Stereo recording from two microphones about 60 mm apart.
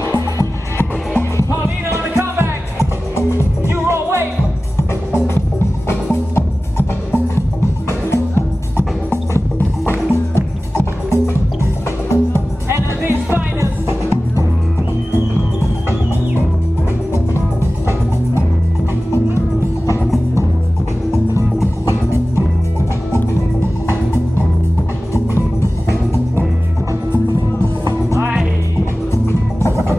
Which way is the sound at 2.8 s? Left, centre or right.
Left.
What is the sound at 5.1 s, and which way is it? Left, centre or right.
Music, left.